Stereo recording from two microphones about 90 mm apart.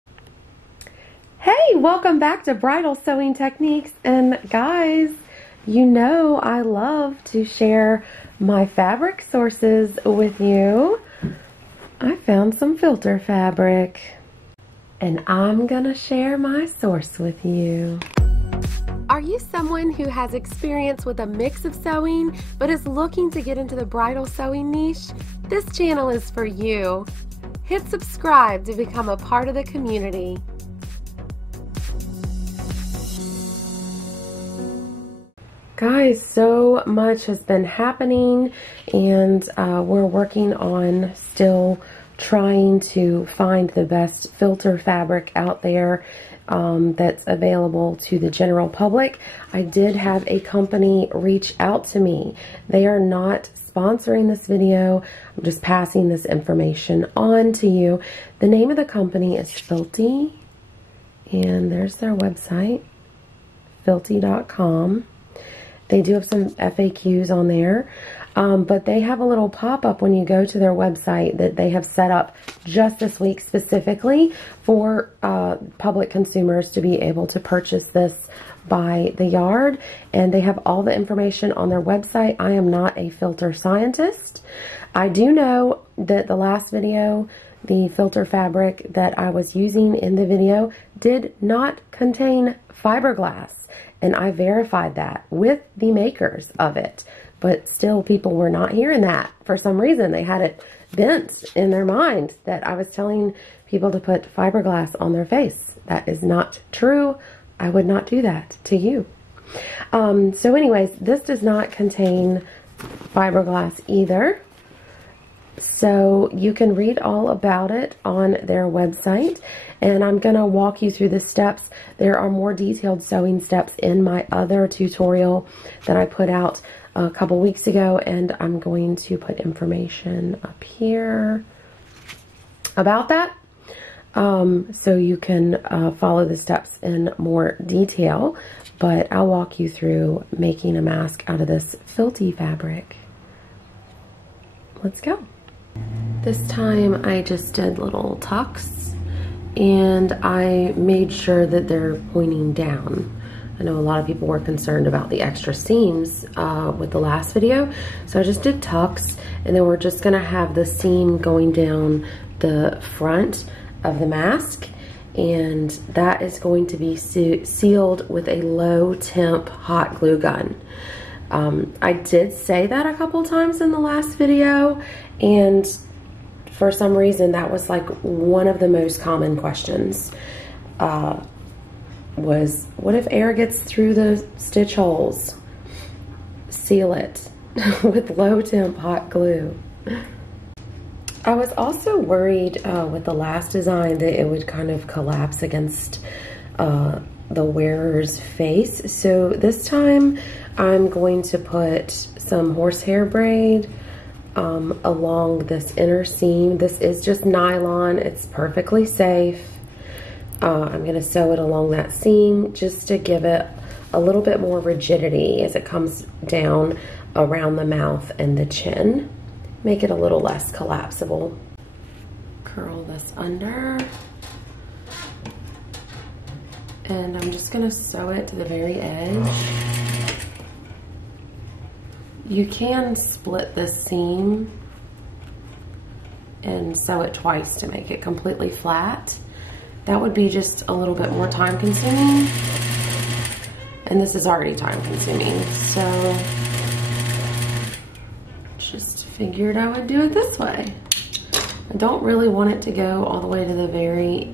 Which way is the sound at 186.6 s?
15° right (ahead or behind).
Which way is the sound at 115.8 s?
20° left (ahead or behind).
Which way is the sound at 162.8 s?
15° left (ahead or behind).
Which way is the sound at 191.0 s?
15° left (ahead or behind).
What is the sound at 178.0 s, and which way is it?
Speech, centre (ahead or behind).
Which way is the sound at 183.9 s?
15° right (ahead or behind).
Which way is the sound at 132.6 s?
20° left (ahead or behind).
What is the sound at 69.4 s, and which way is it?
Speech, 20° left (ahead or behind).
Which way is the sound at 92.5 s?
20° left (ahead or behind).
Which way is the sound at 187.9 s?
20° left (ahead or behind).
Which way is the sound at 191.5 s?
15° left (ahead or behind).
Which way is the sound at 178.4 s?
15° right (ahead or behind).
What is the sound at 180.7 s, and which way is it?
Speech, 20° left (ahead or behind).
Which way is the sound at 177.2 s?
20° left (ahead or behind).